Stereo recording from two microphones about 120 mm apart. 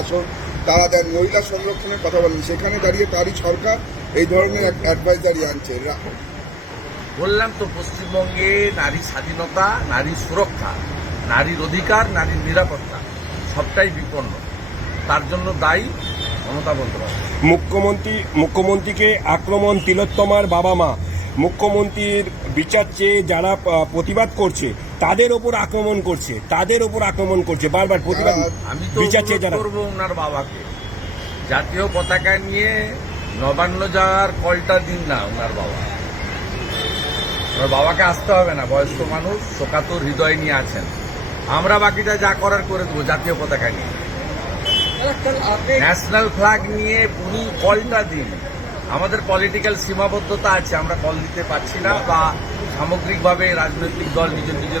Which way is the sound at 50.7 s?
25° right (ahead or behind).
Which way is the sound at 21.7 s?
45° right (ahead or behind).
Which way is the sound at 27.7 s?
65° right (ahead or behind).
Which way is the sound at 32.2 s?
25° right (ahead or behind).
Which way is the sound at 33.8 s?
Centre (ahead or behind).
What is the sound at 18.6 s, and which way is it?
Speech, 60° right (ahead or behind).